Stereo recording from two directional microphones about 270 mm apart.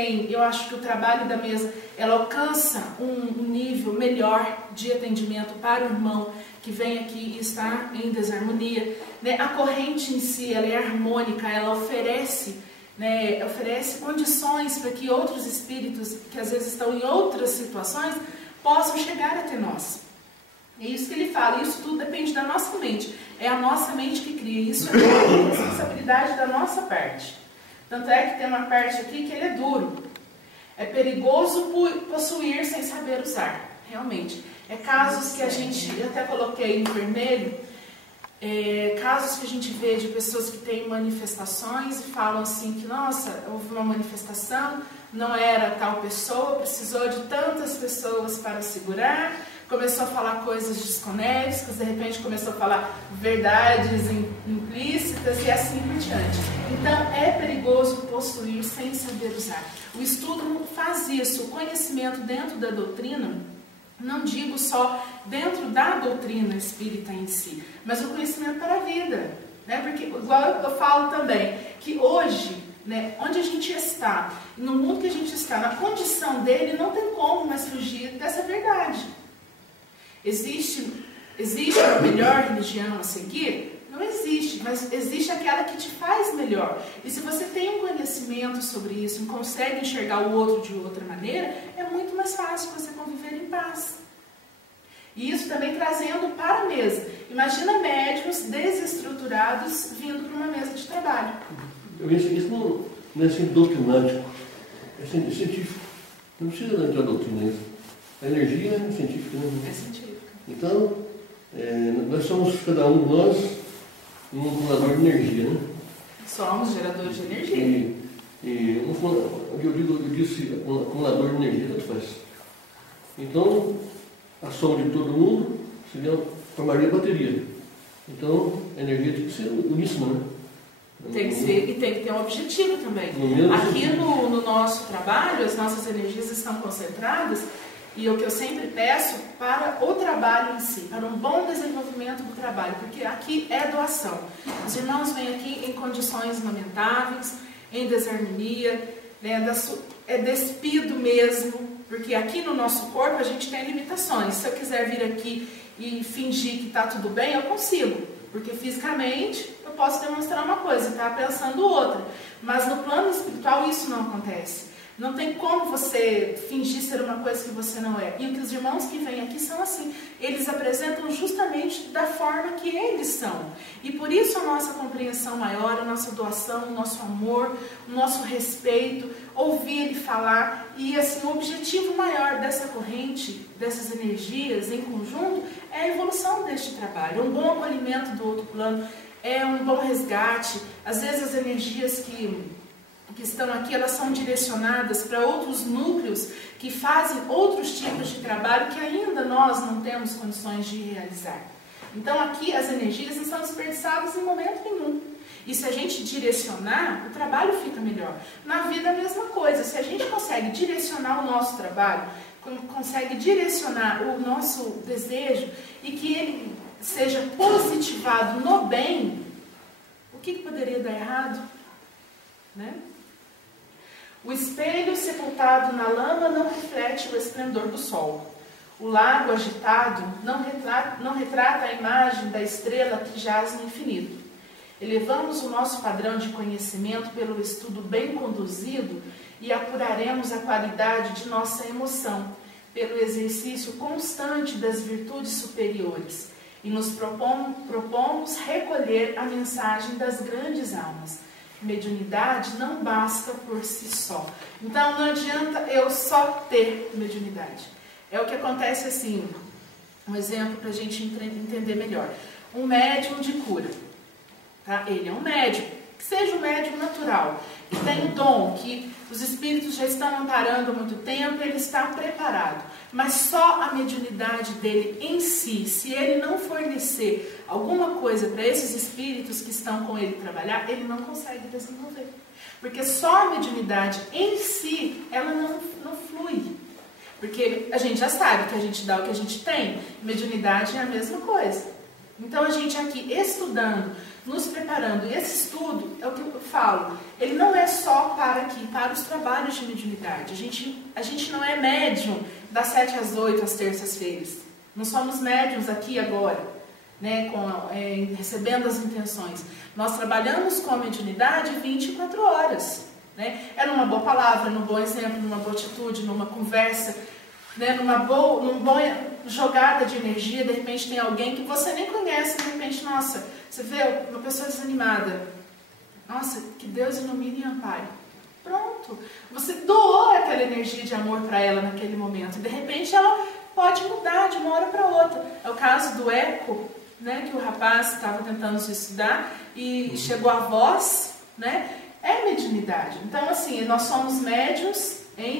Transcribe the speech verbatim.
Eu acho que o trabalho da mesa, ela alcança um nível melhor de atendimento para o irmão que vem aqui e está em desarmonia, né? A corrente em si, ela é harmônica, ela oferece, né, oferece condições para que outros espíritos, que às vezes estão em outras situações, possam chegar até nós. É isso que ele fala, isso tudo depende da nossa mente, é a nossa mente que cria, isso é responsabilidade da nossa parte. Tanto é que tem uma parte aqui que ele é duro. É perigoso possuir sem saber usar, realmente. É casos que a gente, eu até coloquei em vermelho, é, casos que a gente vê de pessoas que têm manifestações e falam assim que, nossa, houve uma manifestação, não era tal pessoa, precisou de tantas pessoas para segurar, começou a falar coisas desconexas, de repente começou a falar verdades implícitas e assim por diante. Então é perigoso possuir sem saber usar. O estudo faz isso, o conhecimento dentro da doutrina, não digo só dentro da doutrina espírita em si, mas o conhecimento para a vida, né? Porque igual eu falo também, que hoje, né, onde a gente está, no mundo que a gente está, na condição dele, não tem como mais fugir dessa verdade. Existe, existe uma melhor religião a seguir? Não existe, mas existe aquela que te faz melhor. E se você tem um conhecimento sobre isso, e consegue enxergar o outro de outra maneira, é muito mais fácil você conviver em paz. E isso também trazendo para a mesa. Imagina médiuns desestruturados vindo para uma mesa de trabalho. Isso não, não é assim doutrinântico, é científico. Não precisa entrar doutrina isso. A energia é científica, né? É científica. Então, é, nós somos, cada um de nós, um acumulador de energia, né? Somos geradores de energia. E, e um, eu, digo, eu disse acumulador de energia, tanto faz. Então, a soma de todo mundo seria, formaria a bateria. Então, a energia tem que ser uníssona, né? Tem que ser, e tem que ter um objetivo também. Aqui no, no nosso trabalho, as nossas energias estão concentradas, e o que eu sempre peço para o trabalho em si, para um bom desenvolvimento do trabalho, porque aqui é doação. Os irmãos vêm aqui em condições lamentáveis, em desarmonia, né, é despido mesmo, porque aqui no nosso corpo a gente tem limitações. Se eu quiser vir aqui e fingir que está tudo bem, eu consigo, porque fisicamente eu posso demonstrar uma coisa e estar pensando outra, mas no plano espiritual isso não acontece. Não tem como você fingir ser uma coisa que você não é. E os irmãos que vêm aqui são assim. Eles apresentam justamente da forma que eles são. E por isso a nossa compreensão maior, a nossa doação, o nosso amor, o nosso respeito, ouvir ele falar. E assim, o objetivo maior dessa corrente, dessas energias em conjunto, é a evolução deste trabalho, um bom acolhimento do outro plano, é um bom resgate. Às vezes as energias que... que estão aqui, elas são direcionadas para outros núcleos que fazem outros tipos de trabalho que ainda nós não temos condições de realizar. Então aqui as energias não são desperdiçadas em momento nenhum. E se a gente direcionar, o trabalho fica melhor. Na vida a mesma coisa, se a gente consegue direcionar o nosso trabalho, consegue direcionar o nosso desejo e que ele seja positivado no bem, o que poderia dar errado? Né? O espelho sepultado na lama não reflete o esplendor do sol. O lago agitado não retrata, não retrata a imagem da estrela que jaz no infinito. Elevamos o nosso padrão de conhecimento pelo estudo bem conduzido e apuraremos a qualidade de nossa emoção pelo exercício constante das virtudes superiores e nos propomos, propomos recolher a mensagem das grandes almas. Mediunidade não basta por si só. Então não adianta eu só ter mediunidade. É o que acontece assim, um exemplo para a gente entender melhor. Um médium de cura, tá? Ele é um médium, que seja um médium natural, que tem um dom, que os espíritos já estão amparando há muito tempo, ele está preparado. Mas só a mediunidade dele em si, se ele não fornecer alguma coisa para esses espíritos que estão com ele trabalhar, ele não consegue desenvolver. Porque só a mediunidade em si, ela não, não flui. Porque a gente já sabe que a gente dá o que a gente tem, mediunidade é a mesma coisa. Então a gente aqui estudando, nos preparando, e esse estudo, é o que eu falo, ele não é só para aqui, para os trabalhos de mediunidade. A gente, a gente não é médium das sete às oito, às terças-feiras. Não somos médiums aqui e agora, né, com, é, recebendo as intenções. Nós trabalhamos com a mediunidade vinte e quatro horas. Né? É numa boa palavra, num bom exemplo, numa boa atitude, numa conversa, né? numa boa, numa boa jogada de energia. De repente tem alguém que você nem conhece, de repente, nossa, você vê uma pessoa desanimada, nossa, que Deus ilumine e ampare. Pronto, você doou aquela energia de amor para ela naquele momento, e de repente ela pode mudar de uma hora para outra. É o caso do eco, né? Que o rapaz estava tentando suicidar e chegou a voz, né? É mediunidade. Então, assim, nós somos médiuns em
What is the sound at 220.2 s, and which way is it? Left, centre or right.
A woman's voice, centre.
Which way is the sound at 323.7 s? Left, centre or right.
Centre.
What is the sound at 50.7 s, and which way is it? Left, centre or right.
A woman's voice, centre.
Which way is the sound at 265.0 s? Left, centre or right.
Centre.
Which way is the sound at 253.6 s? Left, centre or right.
Centre.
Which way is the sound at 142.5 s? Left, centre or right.
Centre.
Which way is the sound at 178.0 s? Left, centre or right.
Centre.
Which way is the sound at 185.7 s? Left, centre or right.
Centre.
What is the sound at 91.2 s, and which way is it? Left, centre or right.
A woman's voice, centre.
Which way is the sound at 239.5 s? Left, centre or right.
Centre.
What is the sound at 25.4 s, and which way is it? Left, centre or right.
A woman's voice, centre.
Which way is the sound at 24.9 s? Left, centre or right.
Left.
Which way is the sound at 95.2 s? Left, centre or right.
Centre.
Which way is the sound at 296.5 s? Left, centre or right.
Centre.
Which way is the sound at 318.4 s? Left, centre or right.
Centre.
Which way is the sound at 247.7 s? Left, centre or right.
Centre.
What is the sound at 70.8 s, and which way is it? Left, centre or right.
A woman's voice, centre.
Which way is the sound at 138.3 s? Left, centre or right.
Centre.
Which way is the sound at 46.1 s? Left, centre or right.
Centre.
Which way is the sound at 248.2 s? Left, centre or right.
Centre.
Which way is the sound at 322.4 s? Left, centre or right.
Centre.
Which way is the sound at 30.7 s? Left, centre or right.
Centre.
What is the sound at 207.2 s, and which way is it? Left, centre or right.
A woman's voice, centre.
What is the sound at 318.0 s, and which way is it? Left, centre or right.
Speech, left.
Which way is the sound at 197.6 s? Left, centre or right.
Centre.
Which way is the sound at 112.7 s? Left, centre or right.
Left.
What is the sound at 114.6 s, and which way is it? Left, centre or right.
A woman's voice, centre.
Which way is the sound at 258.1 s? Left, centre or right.
Centre.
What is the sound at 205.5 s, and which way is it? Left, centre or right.
A woman's voice, centre.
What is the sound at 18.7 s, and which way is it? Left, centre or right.
A woman's voice, centre.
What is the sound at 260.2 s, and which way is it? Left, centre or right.
A woman's voice, centre.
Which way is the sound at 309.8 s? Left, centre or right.
Centre.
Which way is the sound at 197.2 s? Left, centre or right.
Left.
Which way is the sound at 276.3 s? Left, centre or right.
Centre.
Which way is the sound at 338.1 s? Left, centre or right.
Centre.